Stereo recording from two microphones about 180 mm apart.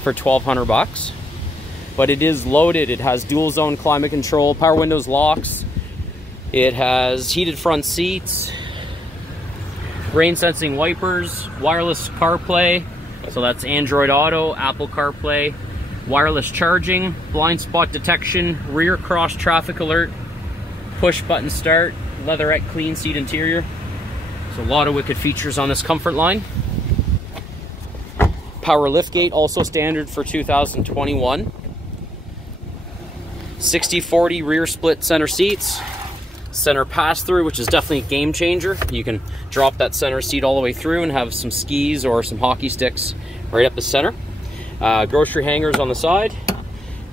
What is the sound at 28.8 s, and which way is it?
Speech, 20° right (ahead or behind).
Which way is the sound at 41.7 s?
Centre (ahead or behind).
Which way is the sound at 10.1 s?
10° right (ahead or behind).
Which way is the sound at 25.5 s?
Centre (ahead or behind).